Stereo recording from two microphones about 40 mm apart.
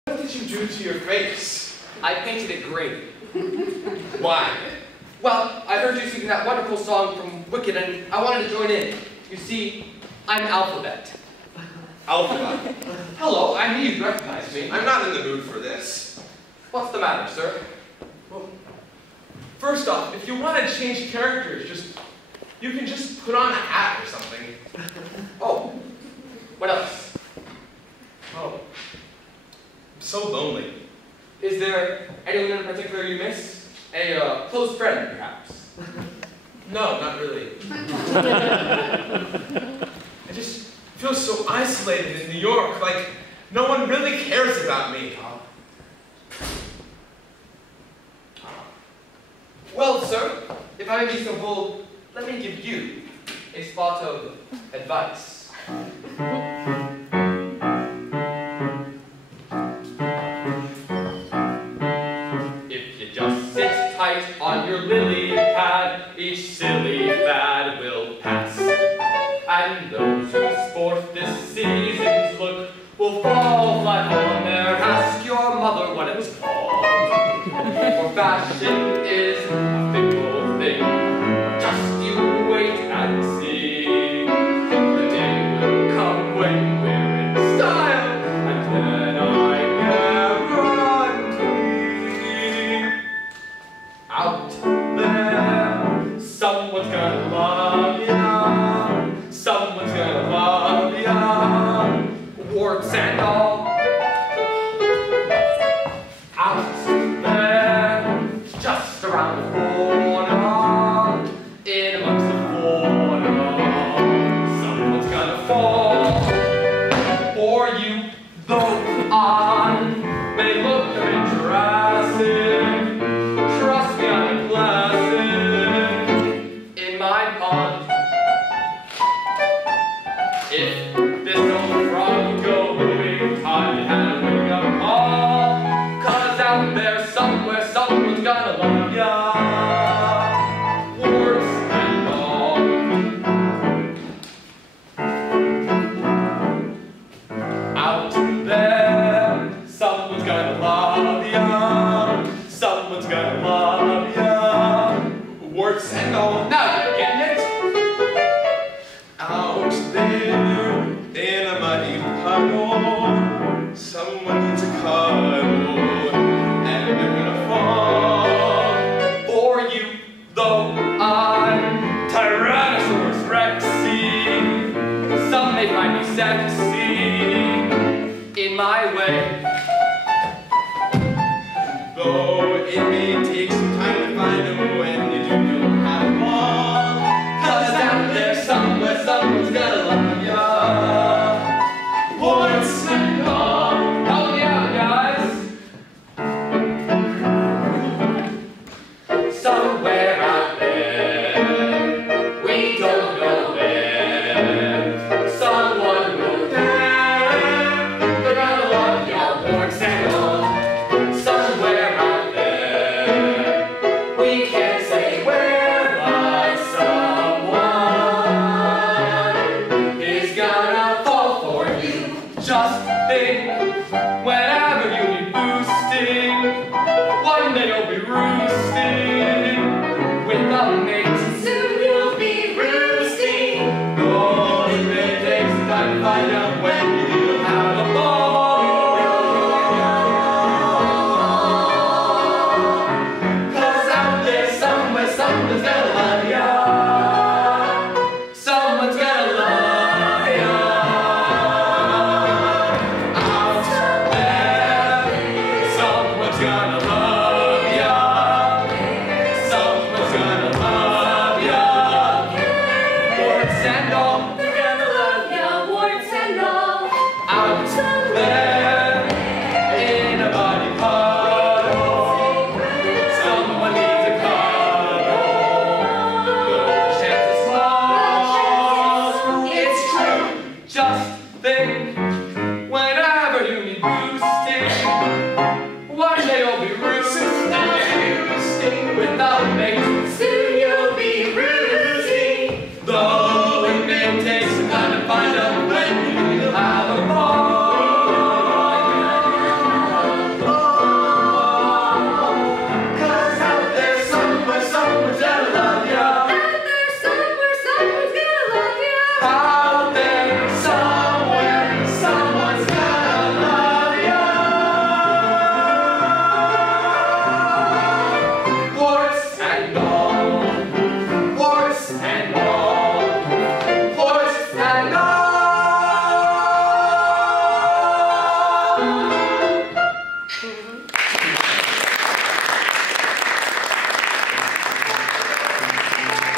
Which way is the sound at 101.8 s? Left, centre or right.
Centre.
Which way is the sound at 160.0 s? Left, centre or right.
Centre.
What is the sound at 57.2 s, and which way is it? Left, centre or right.
Music, centre.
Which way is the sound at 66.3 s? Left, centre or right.
Centre.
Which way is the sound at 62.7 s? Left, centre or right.
Right.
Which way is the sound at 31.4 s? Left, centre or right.
Centre.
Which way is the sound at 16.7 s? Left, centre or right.
Centre.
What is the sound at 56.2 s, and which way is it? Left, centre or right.
Music, left.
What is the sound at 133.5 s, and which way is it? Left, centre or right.
Music, right.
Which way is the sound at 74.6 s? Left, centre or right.
Centre.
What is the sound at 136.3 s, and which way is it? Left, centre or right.
Music, right.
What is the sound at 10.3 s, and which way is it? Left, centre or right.
A man's voice, centre.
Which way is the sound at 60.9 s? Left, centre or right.
Left.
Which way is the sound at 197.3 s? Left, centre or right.
Centre.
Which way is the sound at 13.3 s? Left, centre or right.
Centre.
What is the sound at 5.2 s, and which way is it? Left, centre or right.
A man's voice, centre.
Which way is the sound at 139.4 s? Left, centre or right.
Centre.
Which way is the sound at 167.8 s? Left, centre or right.
Centre.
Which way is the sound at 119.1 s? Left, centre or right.
Right.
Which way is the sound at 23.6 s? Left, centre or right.
Right.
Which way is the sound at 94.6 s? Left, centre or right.
Centre.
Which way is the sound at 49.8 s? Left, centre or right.
Centre.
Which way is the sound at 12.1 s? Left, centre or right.
Centre.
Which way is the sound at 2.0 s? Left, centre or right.
Centre.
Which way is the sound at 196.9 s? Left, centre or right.
Left.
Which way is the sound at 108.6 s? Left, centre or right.
Right.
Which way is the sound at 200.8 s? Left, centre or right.
Centre.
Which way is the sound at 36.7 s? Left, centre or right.
Right.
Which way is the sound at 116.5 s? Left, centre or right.
Left.